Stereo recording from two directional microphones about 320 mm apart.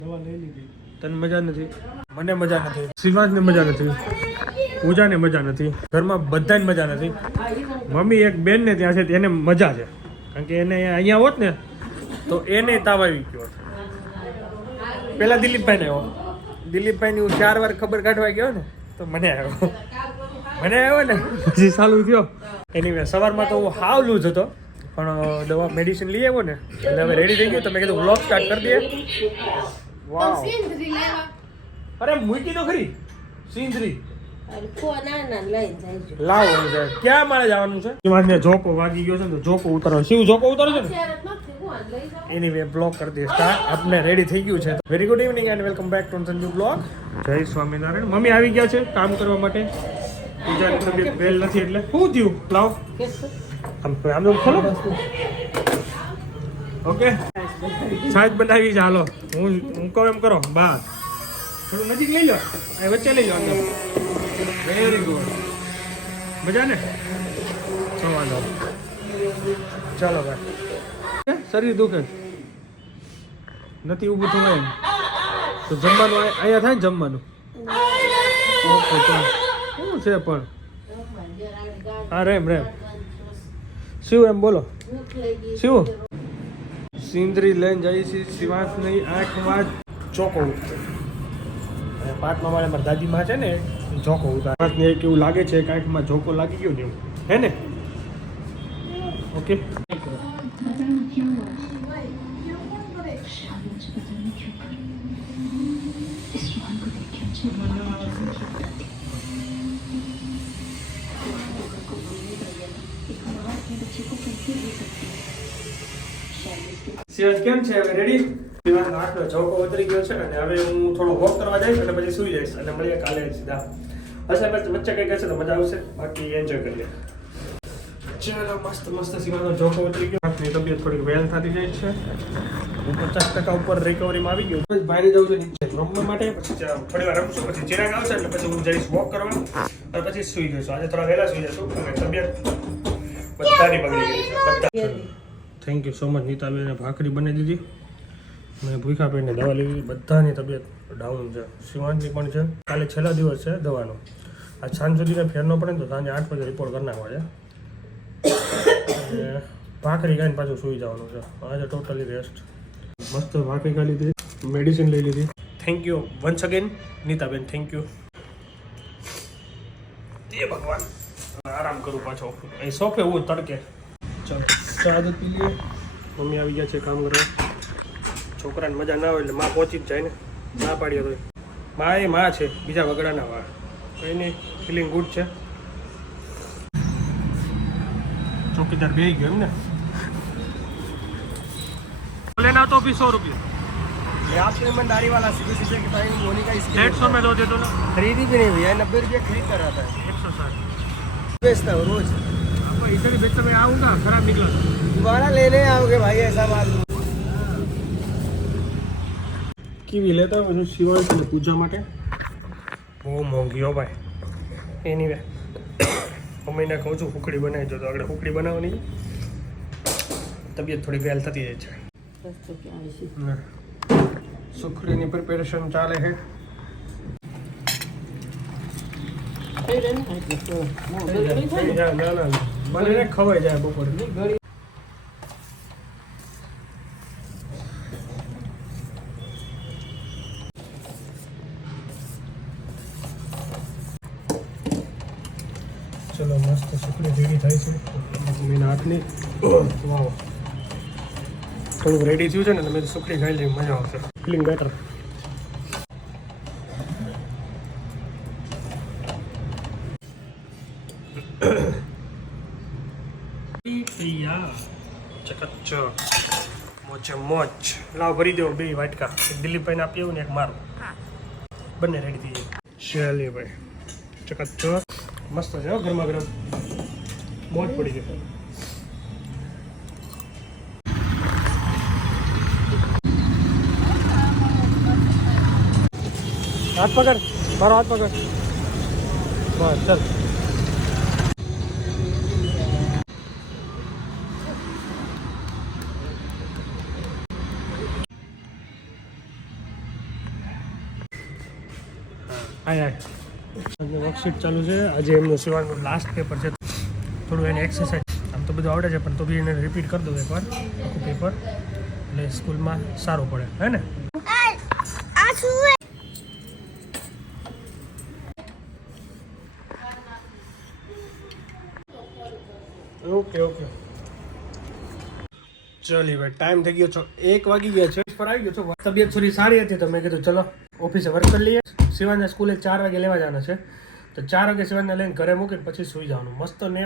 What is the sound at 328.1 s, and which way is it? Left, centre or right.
Speech, centre.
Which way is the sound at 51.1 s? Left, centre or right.
Centre.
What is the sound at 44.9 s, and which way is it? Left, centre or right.
Speech, centre.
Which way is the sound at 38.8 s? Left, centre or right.
Centre.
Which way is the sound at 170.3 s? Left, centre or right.
Centre.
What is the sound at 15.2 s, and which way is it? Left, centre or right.
A man's voice, centre.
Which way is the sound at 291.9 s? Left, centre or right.
Centre.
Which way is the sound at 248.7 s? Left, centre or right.
Centre.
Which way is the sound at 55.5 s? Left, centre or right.
Centre.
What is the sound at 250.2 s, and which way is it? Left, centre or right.
Clip-clop, centre.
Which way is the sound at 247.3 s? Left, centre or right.
Centre.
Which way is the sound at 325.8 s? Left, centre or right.
Centre.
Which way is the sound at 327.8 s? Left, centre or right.
Left.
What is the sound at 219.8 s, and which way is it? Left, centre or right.
Mechanisms, centre.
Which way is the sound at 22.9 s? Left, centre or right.
Centre.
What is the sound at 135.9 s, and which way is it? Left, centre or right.
Speech, centre.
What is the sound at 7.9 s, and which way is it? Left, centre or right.
A man's voice, centre.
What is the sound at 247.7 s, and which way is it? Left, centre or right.
Speech, centre.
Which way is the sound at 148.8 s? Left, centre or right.
Centre.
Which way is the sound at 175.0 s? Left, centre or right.
Centre.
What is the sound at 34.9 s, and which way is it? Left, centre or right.
A woman's voice, centre.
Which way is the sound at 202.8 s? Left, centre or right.
Right.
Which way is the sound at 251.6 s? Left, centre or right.
Centre.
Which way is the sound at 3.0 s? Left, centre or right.
Centre.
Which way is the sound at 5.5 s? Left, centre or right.
Centre.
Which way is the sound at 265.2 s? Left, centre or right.
Centre.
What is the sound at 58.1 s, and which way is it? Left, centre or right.
Speech, centre.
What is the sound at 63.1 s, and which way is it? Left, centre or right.
Speech, centre.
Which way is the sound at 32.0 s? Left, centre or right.
Centre.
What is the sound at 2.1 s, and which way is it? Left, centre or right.
Speech, centre.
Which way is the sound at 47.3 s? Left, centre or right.
Centre.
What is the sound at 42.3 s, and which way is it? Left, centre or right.
Speech, centre.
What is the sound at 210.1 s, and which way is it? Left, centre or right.
Speech, centre.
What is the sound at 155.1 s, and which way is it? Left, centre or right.
A man's voice, centre.